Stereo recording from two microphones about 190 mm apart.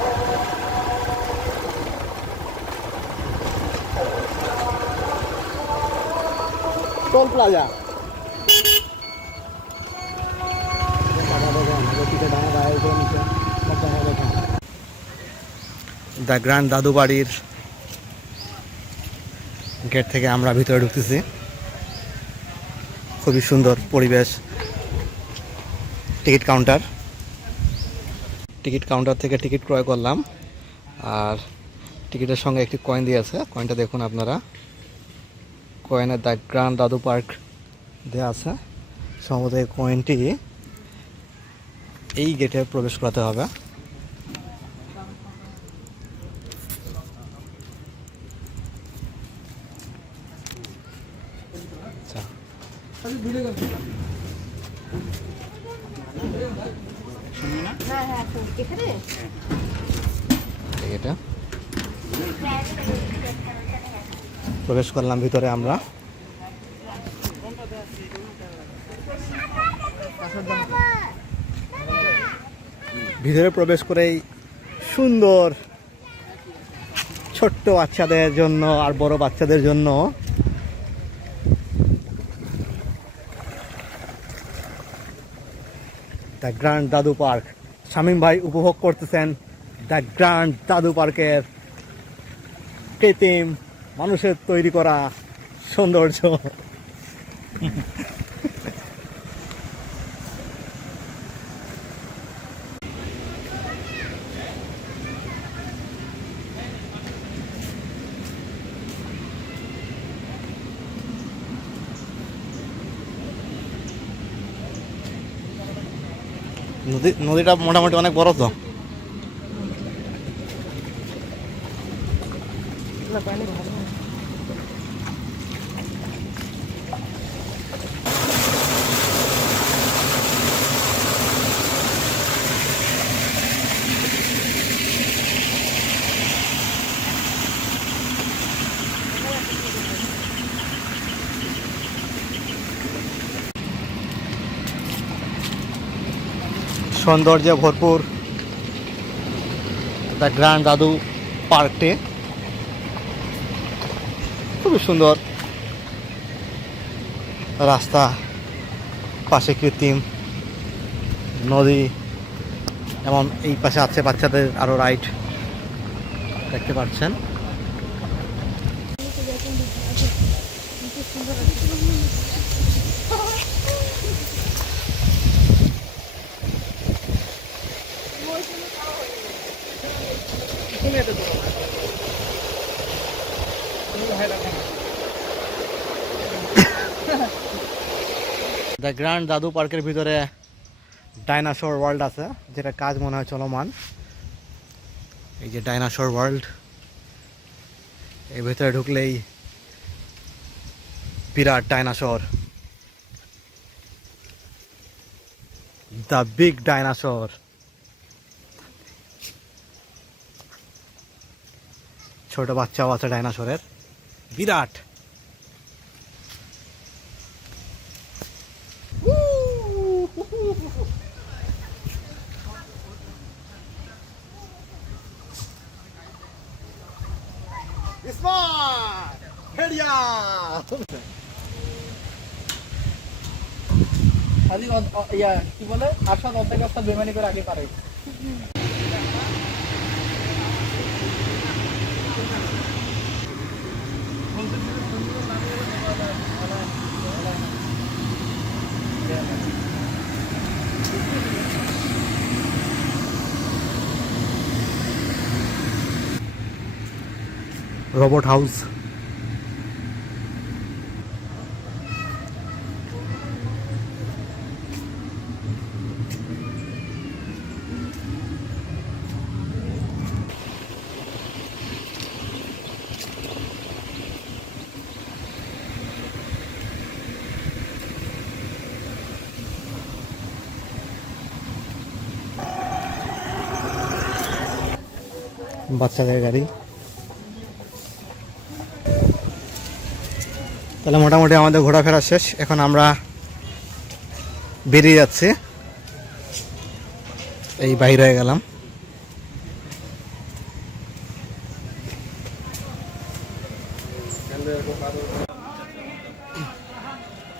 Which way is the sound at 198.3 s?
10° left (ahead or behind).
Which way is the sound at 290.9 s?
25° left (ahead or behind).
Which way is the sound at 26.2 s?
10° left (ahead or behind).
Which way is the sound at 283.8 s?
15° right (ahead or behind).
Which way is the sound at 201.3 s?
15° left (ahead or behind).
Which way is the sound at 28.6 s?
Centre (ahead or behind).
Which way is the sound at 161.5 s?
10° left (ahead or behind).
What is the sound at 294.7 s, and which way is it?
Speech, 10° left (ahead or behind).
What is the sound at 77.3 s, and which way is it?
Speech, 20° left (ahead or behind).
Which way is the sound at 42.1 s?
10° left (ahead or behind).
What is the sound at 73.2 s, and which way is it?
Speech, 20° left (ahead or behind).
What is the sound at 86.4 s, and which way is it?
Speech, 10° left (ahead or behind).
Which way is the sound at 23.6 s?
10° left (ahead or behind).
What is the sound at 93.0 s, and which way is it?
A man's voice, 20° left (ahead or behind).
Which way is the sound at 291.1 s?
10° left (ahead or behind).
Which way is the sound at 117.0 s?
10° left (ahead or behind).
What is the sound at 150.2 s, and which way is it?
Speech, centre (ahead or behind).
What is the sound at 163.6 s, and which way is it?
Speech, 15° left (ahead or behind).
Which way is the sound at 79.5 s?
20° left (ahead or behind).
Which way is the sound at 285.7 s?
25° left (ahead or behind).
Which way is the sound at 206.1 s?
15° left (ahead or behind).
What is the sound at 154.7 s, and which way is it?
Speech, 5° left (ahead or behind).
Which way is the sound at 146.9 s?
10° left (ahead or behind).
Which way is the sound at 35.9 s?
Centre (ahead or behind).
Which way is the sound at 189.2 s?
5° left (ahead or behind).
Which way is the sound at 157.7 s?
15° left (ahead or behind).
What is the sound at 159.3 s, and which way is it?
Speech, 15° left (ahead or behind).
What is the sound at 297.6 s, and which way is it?
Speech, 5° left (ahead or behind).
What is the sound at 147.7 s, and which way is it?
Speech, centre (ahead or behind).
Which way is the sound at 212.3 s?
5° left (ahead or behind).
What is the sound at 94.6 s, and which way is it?
Speech, 15° left (ahead or behind).